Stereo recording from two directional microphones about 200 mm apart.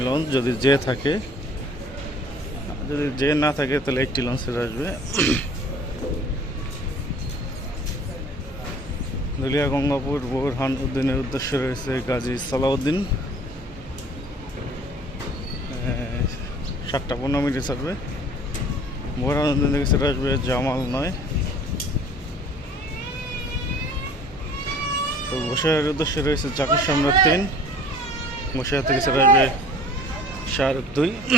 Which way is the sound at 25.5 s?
15° left (ahead or behind).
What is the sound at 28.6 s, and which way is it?
Speech, 15° left (ahead or behind).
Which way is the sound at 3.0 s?
20° left (ahead or behind).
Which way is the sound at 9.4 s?
15° left (ahead or behind).